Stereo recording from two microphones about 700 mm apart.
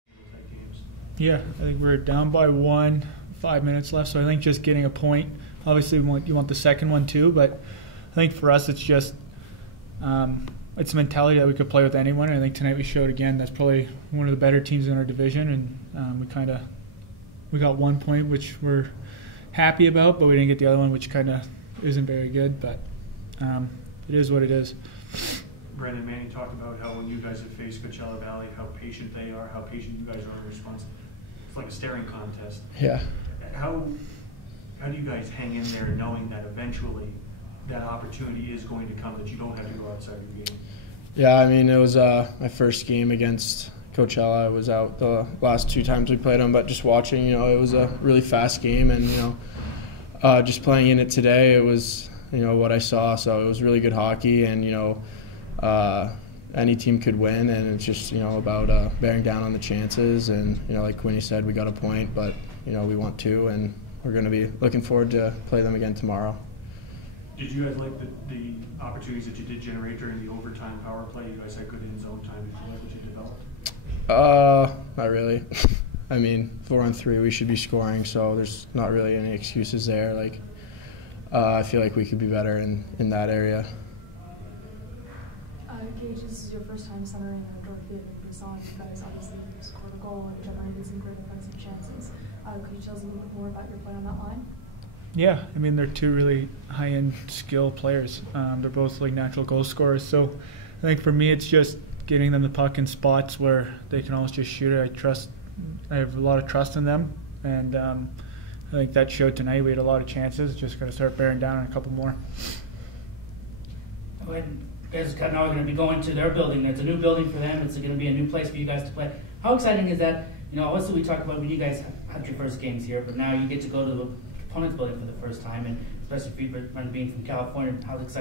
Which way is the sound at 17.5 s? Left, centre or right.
Right.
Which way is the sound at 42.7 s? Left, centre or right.
Left.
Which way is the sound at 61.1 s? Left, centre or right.
Left.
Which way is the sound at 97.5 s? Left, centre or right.
Right.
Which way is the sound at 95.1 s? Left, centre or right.
Right.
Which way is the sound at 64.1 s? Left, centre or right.
Left.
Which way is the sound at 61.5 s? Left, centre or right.
Left.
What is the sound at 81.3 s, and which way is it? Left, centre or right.
Speech, left.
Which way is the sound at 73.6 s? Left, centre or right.
Left.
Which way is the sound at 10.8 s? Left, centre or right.
Right.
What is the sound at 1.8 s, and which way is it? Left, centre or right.
Speech, right.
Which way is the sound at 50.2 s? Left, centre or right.
Left.